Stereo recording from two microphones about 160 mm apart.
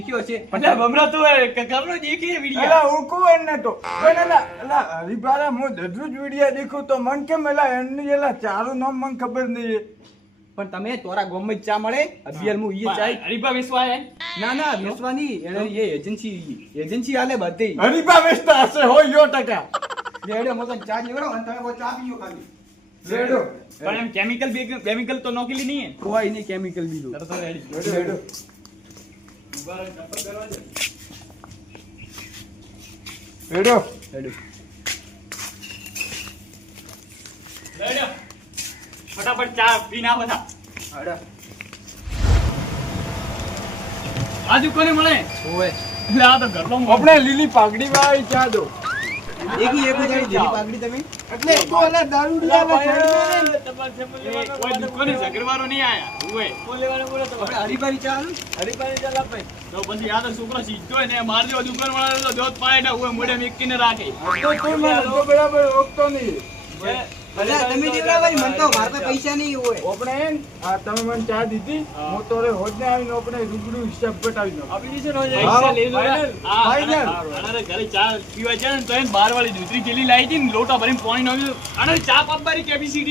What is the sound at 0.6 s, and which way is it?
A man's voice, 15° right (ahead or behind).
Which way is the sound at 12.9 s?
10° right (ahead or behind).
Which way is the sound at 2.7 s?
10° left (ahead or behind).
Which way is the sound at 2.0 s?
Centre (ahead or behind).